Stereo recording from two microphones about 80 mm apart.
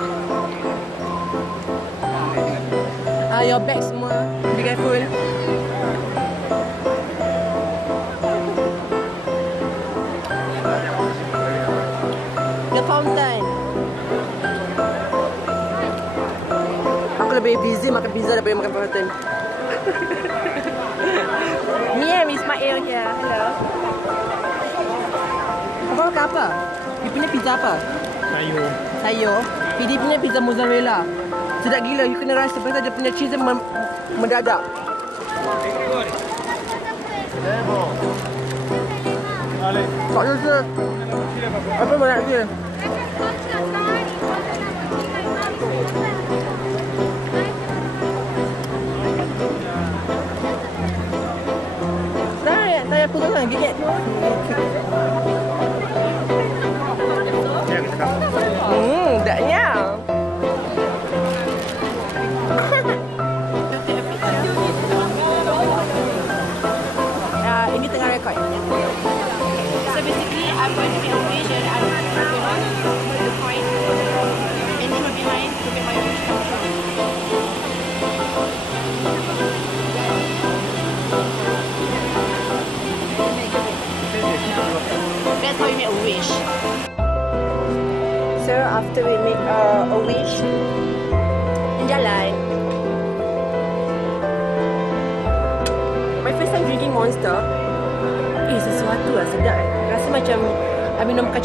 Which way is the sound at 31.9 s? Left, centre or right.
Left.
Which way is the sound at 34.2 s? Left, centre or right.
Left.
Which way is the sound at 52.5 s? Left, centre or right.
Left.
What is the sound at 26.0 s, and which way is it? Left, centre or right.
Speech, left.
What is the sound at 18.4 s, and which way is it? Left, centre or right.
Speech, left.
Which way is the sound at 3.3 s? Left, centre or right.
Left.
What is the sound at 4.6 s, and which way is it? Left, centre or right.
Speech, left.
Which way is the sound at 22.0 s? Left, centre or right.
Left.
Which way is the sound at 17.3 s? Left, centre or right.
Left.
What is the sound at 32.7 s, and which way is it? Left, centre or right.
Speech, left.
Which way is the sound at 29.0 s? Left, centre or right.
Left.